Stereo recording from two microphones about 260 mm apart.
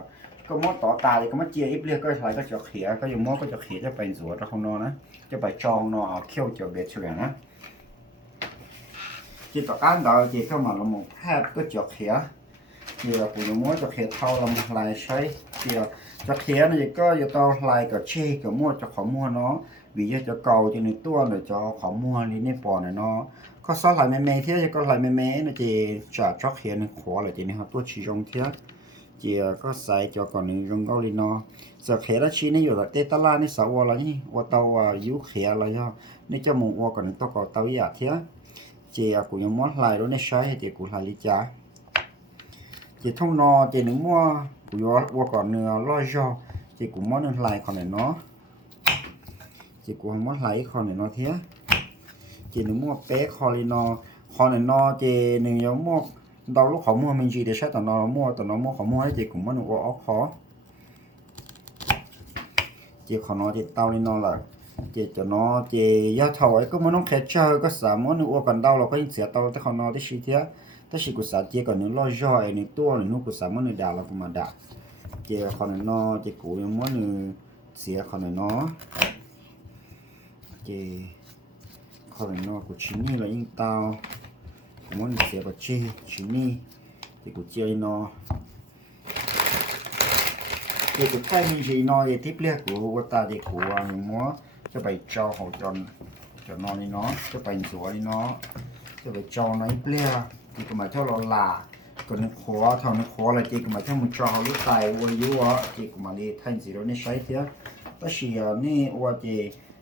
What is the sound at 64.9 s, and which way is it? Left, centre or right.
Speech, centre.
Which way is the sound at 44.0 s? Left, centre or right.
Centre.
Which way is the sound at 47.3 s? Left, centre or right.
Centre.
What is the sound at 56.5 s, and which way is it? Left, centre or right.
Speech, centre.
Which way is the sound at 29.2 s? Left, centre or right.
Centre.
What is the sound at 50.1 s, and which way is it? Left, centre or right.
Speech, centre.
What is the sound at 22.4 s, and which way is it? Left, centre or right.
Speech, centre.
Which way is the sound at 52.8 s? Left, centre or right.
Centre.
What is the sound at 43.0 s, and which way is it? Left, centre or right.
Speech, centre.